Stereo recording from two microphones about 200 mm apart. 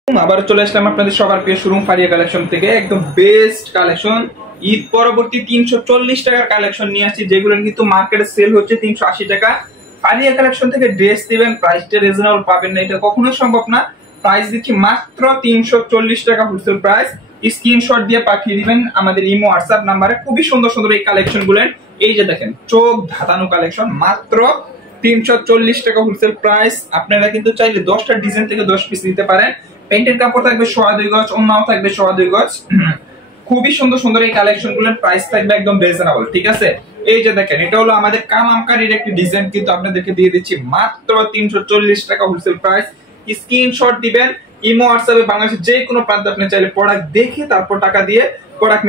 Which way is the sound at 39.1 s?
35° right (ahead or behind).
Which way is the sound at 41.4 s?
25° right (ahead or behind).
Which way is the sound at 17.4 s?
20° right (ahead or behind).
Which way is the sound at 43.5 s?
25° right (ahead or behind).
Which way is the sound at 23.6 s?
45° right (ahead or behind).